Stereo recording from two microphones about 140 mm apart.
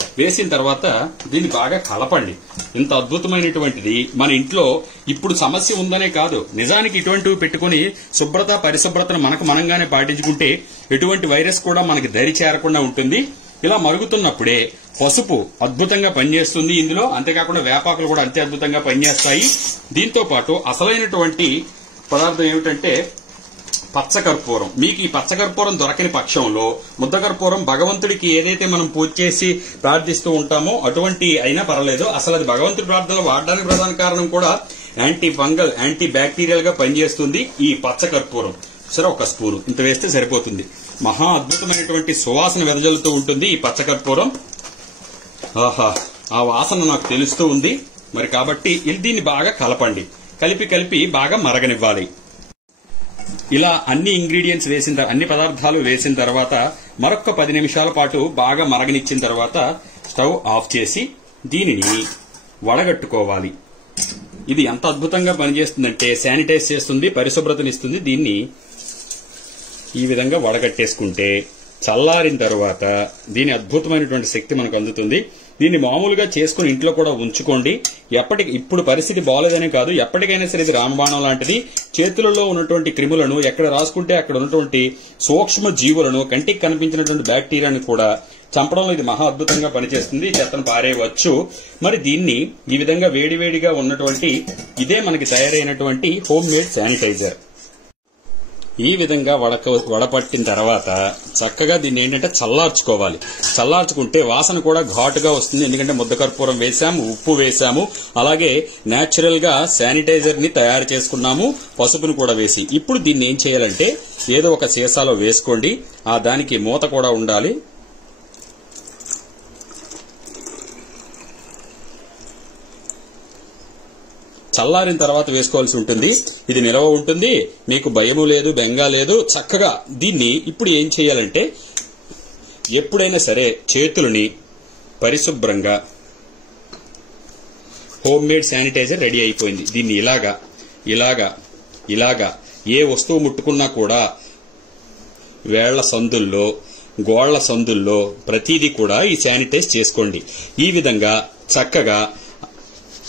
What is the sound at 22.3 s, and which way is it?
Speech, 30° left (ahead or behind).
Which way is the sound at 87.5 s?
45° left (ahead or behind).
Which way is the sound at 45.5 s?
55° left (ahead or behind).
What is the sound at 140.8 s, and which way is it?
A man's voice, 80° left.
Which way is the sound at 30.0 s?
50° left (ahead or behind).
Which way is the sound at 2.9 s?
50° left (ahead or behind).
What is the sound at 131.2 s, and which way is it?
Speech, 45° left (ahead or behind).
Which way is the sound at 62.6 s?
70° left (ahead or behind).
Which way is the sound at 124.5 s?
40° left (ahead or behind).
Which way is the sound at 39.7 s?
65° left (ahead or behind).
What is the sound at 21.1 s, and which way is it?
Speech, 40° left (ahead or behind).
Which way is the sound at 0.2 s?
55° left (ahead or behind).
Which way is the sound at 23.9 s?
25° left (ahead or behind).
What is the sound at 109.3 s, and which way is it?
Speech, 40° left (ahead or behind).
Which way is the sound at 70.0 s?
55° left (ahead or behind).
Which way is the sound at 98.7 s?
40° left (ahead or behind).